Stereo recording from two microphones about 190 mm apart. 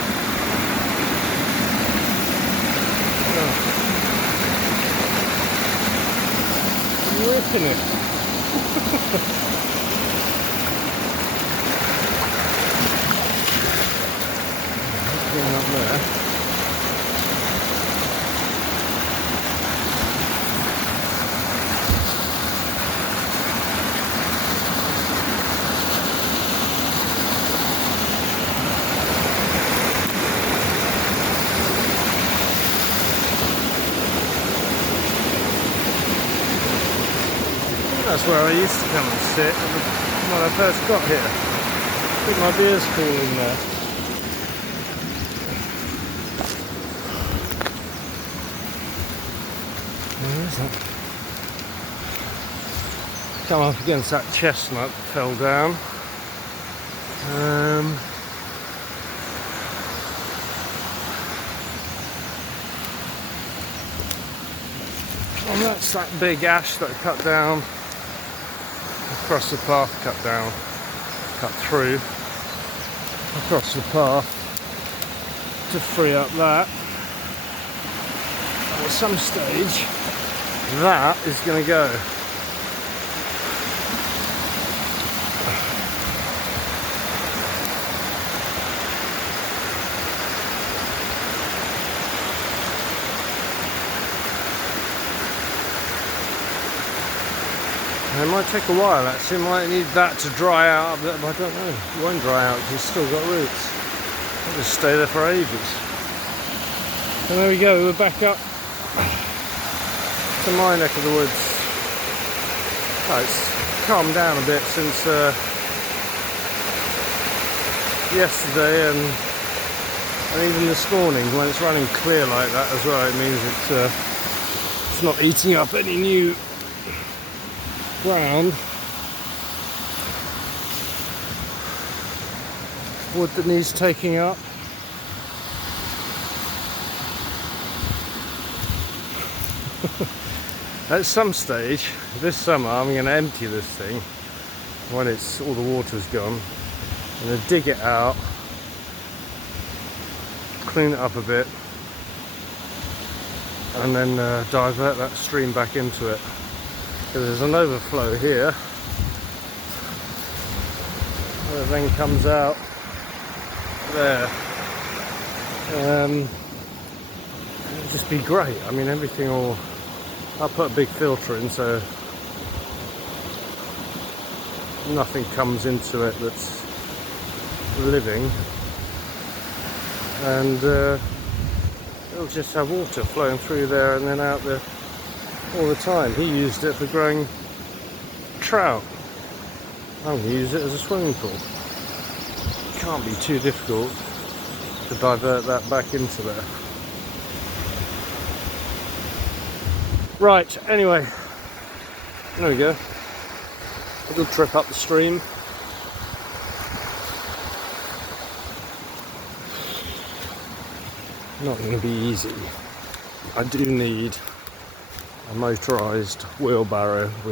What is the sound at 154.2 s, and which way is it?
Speech, 10° right (ahead or behind).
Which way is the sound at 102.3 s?
15° right (ahead or behind).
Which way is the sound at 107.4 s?
35° right (ahead or behind).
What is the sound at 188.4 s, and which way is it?
Speech, 5° right (ahead or behind).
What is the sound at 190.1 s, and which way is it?
Speech, 10° right (ahead or behind).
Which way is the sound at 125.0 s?
20° right (ahead or behind).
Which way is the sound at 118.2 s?
10° right (ahead or behind).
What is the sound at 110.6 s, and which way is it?
Speech, 15° right (ahead or behind).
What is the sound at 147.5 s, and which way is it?
Speech, 15° right (ahead or behind).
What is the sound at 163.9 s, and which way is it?
Speech, 5° right (ahead or behind).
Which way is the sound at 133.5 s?
20° right (ahead or behind).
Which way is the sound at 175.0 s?
15° right (ahead or behind).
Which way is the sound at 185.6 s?
20° right (ahead or behind).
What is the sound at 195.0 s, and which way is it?
Speech, 10° right (ahead or behind).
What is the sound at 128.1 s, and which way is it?
Speech, 35° right (ahead or behind).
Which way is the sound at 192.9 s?
5° right (ahead or behind).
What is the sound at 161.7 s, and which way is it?
Speech, 15° right (ahead or behind).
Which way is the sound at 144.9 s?
15° right (ahead or behind).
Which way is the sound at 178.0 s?
15° right (ahead or behind).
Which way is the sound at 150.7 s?
20° right (ahead or behind).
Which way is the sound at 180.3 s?
20° right (ahead or behind).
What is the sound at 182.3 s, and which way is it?
Speech, 10° right (ahead or behind).